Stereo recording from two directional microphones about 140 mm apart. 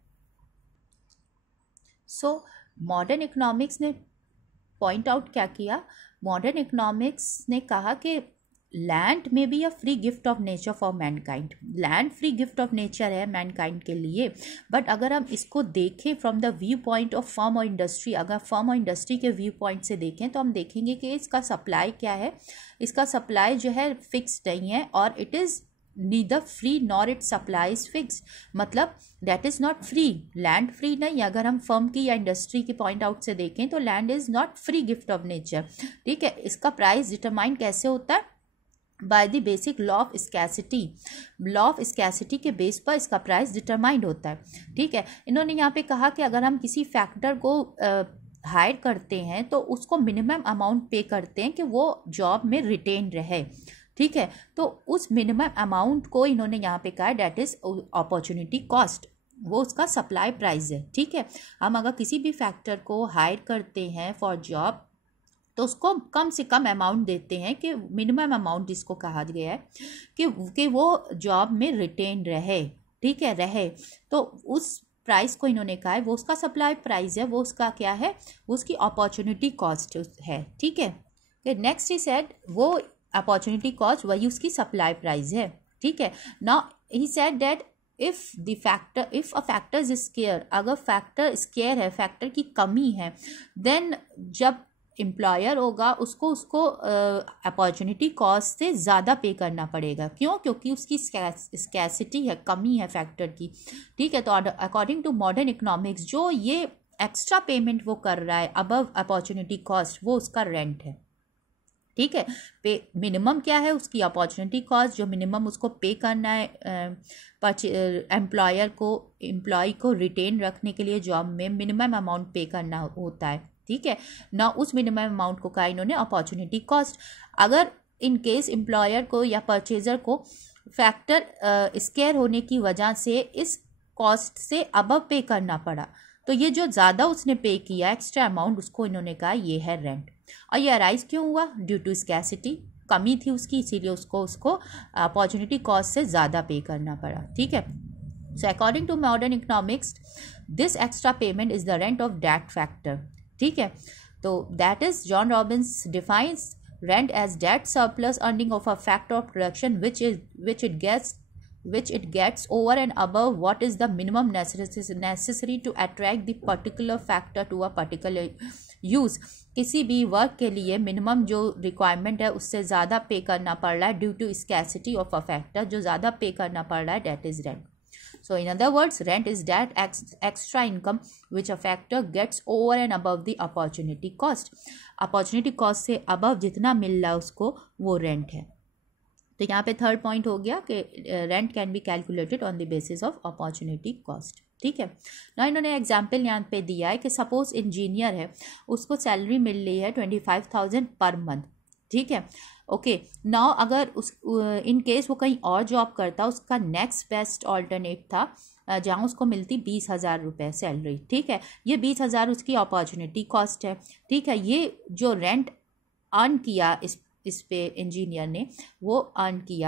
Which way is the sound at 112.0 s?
40° right (ahead or behind).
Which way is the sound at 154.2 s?
45° right (ahead or behind).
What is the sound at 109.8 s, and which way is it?
Speech, 40° right (ahead or behind).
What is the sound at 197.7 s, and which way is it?
A woman's voice, 45° right (ahead or behind).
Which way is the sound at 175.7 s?
40° right (ahead or behind).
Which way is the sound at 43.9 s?
50° right (ahead or behind).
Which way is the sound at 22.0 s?
50° right (ahead or behind).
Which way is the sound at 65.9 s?
45° right (ahead or behind).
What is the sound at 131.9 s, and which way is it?
A woman's voice, 45° right (ahead or behind).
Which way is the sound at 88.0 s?
45° right (ahead or behind).